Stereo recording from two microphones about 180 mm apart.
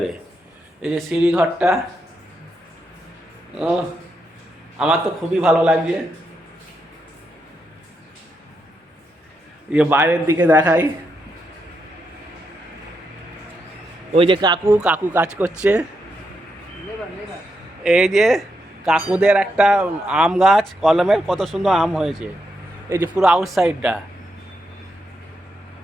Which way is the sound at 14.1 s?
30° right (ahead or behind).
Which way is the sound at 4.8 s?
5° right (ahead or behind).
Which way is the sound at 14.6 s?
10° right (ahead or behind).